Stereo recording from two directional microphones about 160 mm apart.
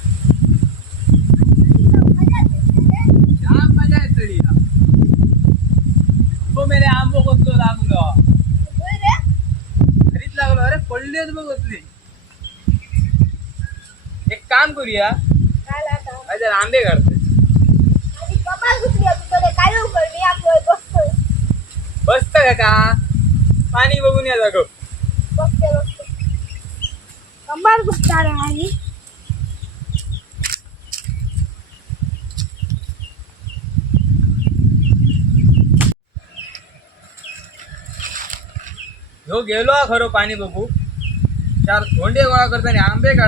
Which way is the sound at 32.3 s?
25° right (ahead or behind).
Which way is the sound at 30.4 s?
65° right (ahead or behind).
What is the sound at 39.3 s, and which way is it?
Speech, 5° right (ahead or behind).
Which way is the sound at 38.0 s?
55° right (ahead or behind).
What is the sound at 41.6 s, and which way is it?
Speech, 5° right (ahead or behind).